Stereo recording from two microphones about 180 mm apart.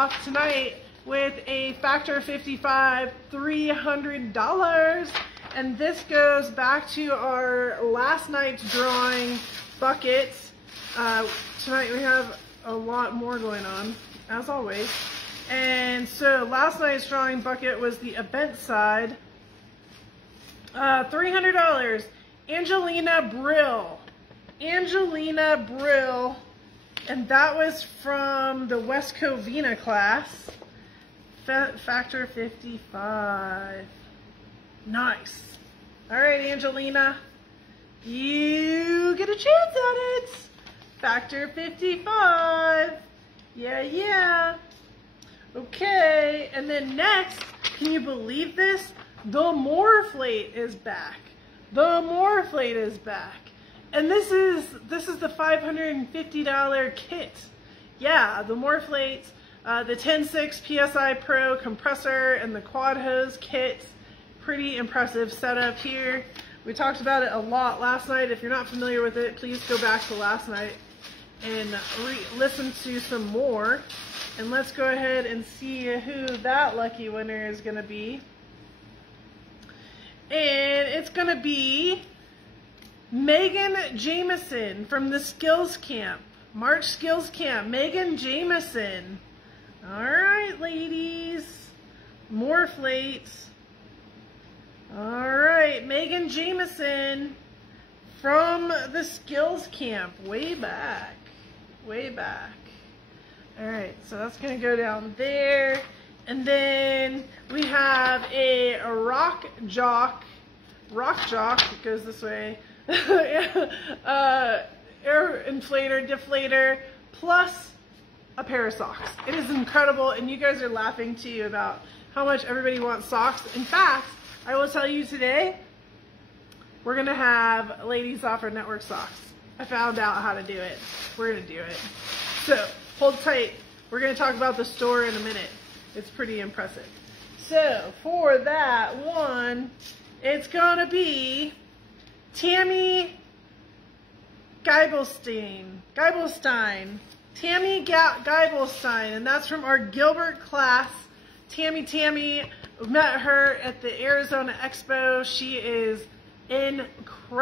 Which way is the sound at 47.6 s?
20° left (ahead or behind).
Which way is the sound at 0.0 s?
5° left (ahead or behind).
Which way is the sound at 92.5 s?
5° left (ahead or behind).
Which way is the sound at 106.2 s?
5° left (ahead or behind).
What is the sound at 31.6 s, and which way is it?
Speech, 10° left (ahead or behind).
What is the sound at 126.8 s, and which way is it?
Speech, 5° left (ahead or behind).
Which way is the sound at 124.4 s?
10° left (ahead or behind).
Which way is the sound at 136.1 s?
5° left (ahead or behind).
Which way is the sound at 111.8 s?
Centre (ahead or behind).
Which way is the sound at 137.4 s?
10° right (ahead or behind).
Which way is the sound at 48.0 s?
10° left (ahead or behind).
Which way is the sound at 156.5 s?
5° left (ahead or behind).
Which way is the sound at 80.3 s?
Centre (ahead or behind).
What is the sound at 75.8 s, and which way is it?
A man's voice, 5° right (ahead or behind).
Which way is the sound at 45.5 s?
Centre (ahead or behind).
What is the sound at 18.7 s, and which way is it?
Speech, 5° left (ahead or behind).